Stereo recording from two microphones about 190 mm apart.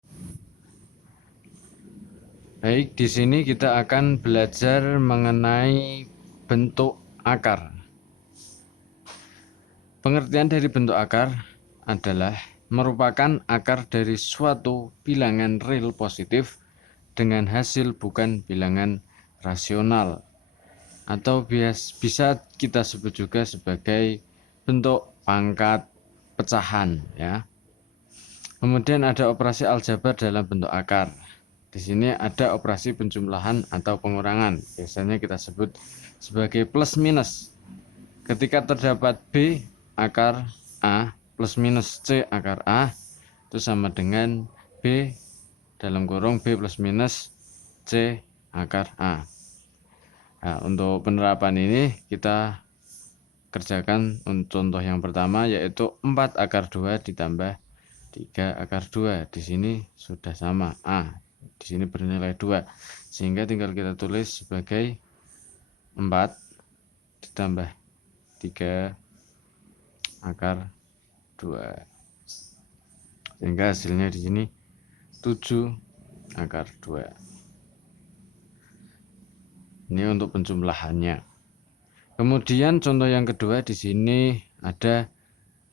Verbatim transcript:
Baik, di sini kita akan belajar mengenai bentuk akar. Pengertian dari bentuk akar adalah merupakan akar dari suatu bilangan real positif dengan hasil bukan bilangan rasional, atau bias, bisa kita sebut juga sebagai bentuk pangkat pecahan, ya. Kemudian ada operasi aljabar dalam bentuk akar. Di sini ada operasi penjumlahan atau pengurangan, biasanya kita sebut sebagai plus minus. Ketika terdapat B akar A plus minus C akar A, itu sama dengan B dalam kurung B plus minus C akar A. Nah, untuk penerapan ini kita kerjakan untuk contoh yang pertama, yaitu empat akar dua ditambah tiga akar dua. Di sini sudah sama A. Di sini bernilai dua, sehingga tinggal kita tulis sebagai empat ditambah tiga akar dua, sehingga hasilnya di sini tujuh akar dua. Ini untuk penjumlahannya. Kemudian contoh yang kedua, di sini ada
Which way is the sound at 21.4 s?
45° left (ahead or behind).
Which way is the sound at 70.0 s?
45° left (ahead or behind).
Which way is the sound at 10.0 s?
45° left (ahead or behind).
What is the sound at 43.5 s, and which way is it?
Speech, 45° left (ahead or behind).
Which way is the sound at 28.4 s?
50° left (ahead or behind).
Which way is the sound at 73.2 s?
45° left (ahead or behind).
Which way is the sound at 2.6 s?
45° left (ahead or behind).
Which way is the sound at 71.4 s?
45° left (ahead or behind).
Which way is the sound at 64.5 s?
45° left (ahead or behind).